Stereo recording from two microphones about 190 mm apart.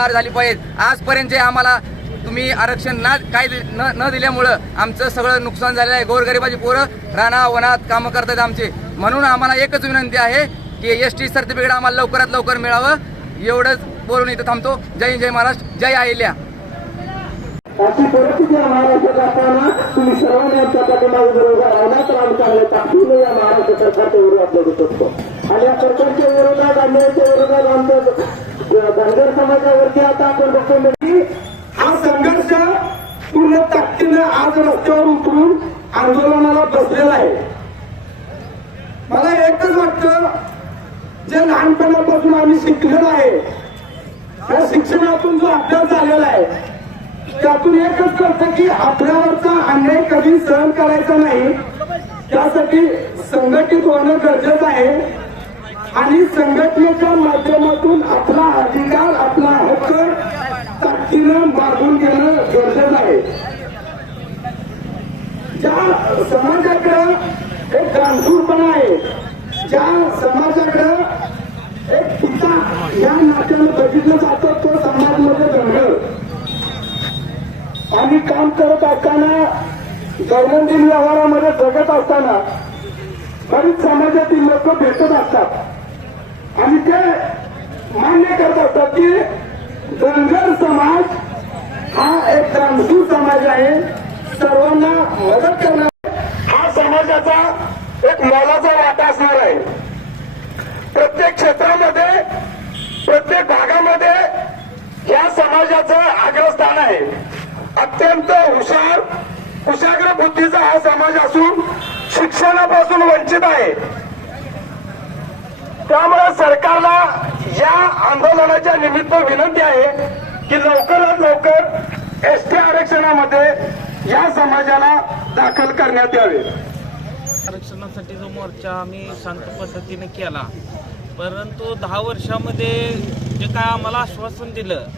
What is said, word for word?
झाली पाहिजे। आजपर्यंत जे आम्हाला तुम्ही आरक्षण ना काय न न दिल्यामुळं आमचं सगळं नुकसान झालेलं आहे। गोरगरिबाची पोरं राणा वनात कामं करतात आमचे, म्हणून आम्हाला एकच विनंती आहे की एस टी सर्टिफिकेट आम्हाला लवकरात लवकर मिळावं, एवढंच बोलून इथं थांबतो। जय जय महाराष्ट्र, जय अहिल्या। अशी परिस्थिती या महाराष्ट्रात असताना तुम्ही सर्वांनी आमच्या पाठीमागे जर उभा राहिला तर आम्ही चांगले ताकदीने या महाराष्ट्र सरकारच्या विरोधात लढू शकतो। आणि या सरकारच्या विरोधात अन्यायाच्या विरोधात आमच्या धनगर समाजावरती आता आपण बघतो हा संघर्ष पूर्ण ताकदीने आज रस्त्यावर उतरून आंदोलनाला बसलेला आहे। मला एकच वाटतं, जे लहानपणापासून आम्ही शिकलेलो आहे त्या शिक्षणातून जो अभ्यास झालेला आहे त्यातून एकच कळतं की आपल्यावरचा अन्याय कधी सहन करायचा नाही, त्यासाठी संघटित होणं गरजेचं आहे। आणि संघटनेच्या माध्यमातून आपला अधिकार आपला हक्क ताकदीनं मागून घेणं गरजेचं आहे। ज्या समाजाकडे एक गांभीरपणा आहे, ज्या समाजाकडे एक पिता या नात्यानं बघितलं जातं तो समाजमध्ये धनगर। आम्ही काम करत असताना दैनंदिन व्यवहारामध्ये जगत असताना बरीच समाजातील लोक भेटत असतात आणि ते मान्य करत असतात की धनगर समाज हा एक दानशूर समाज आहे, सर्वांना मदत करणार हा समाजाचा एक मोलाचा वाटा असणार आहे। प्रत्येक क्षेत्रामध्ये प्रत्येक भागामध्ये या समाजाचं अग्रस्थान आहे। अत्यंत हुशार कुशाग्र बुद्धीचा हा समाज असून शिक्षणापासून वंचित आहे। त्यामुळे सरकारला या आंदोलनाच्या निमित्त विनंती आहे की लवकरात लवकर एसटी आरक्षणामध्ये या समाजाला दाखल करण्यात यावे। आरक्षणासाठी जो मोर्चा आम्ही शांत पद्धतीने केला, परंतु दहा वर्षामध्ये जे काय आम्हाला आश्वासन दिलं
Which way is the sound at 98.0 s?
50° left (ahead or behind).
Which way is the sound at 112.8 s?
80° left.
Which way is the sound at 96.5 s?
40° left (ahead or behind).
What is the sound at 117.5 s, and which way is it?
A man's voice, 20° right (ahead or behind).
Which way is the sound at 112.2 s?
90° left.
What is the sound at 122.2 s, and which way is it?
A man's voice, 55° right (ahead or behind).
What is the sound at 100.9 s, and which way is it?
Bow-wow, 55° left (ahead or behind).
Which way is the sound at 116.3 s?
Centre (ahead or behind).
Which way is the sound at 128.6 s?
Centre (ahead or behind).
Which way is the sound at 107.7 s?
60° left (ahead or behind).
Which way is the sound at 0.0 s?
5° right (ahead or behind).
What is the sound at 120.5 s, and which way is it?
Speech, 40° right (ahead or behind).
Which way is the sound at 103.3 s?
55° left (ahead or behind).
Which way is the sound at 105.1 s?
45° left (ahead or behind).